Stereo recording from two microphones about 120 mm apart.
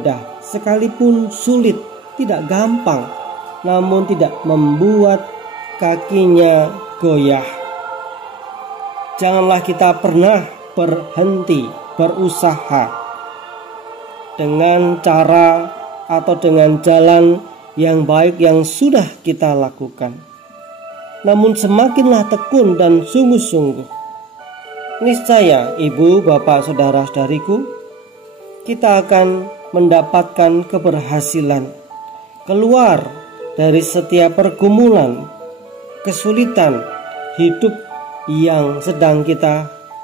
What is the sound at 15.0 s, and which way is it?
A woman's voice, 75° right (ahead or behind).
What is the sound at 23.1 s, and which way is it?
A woman's voice, 60° right (ahead or behind).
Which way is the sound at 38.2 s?
55° right (ahead or behind).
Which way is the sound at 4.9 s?
55° right (ahead or behind).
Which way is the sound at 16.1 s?
55° right (ahead or behind).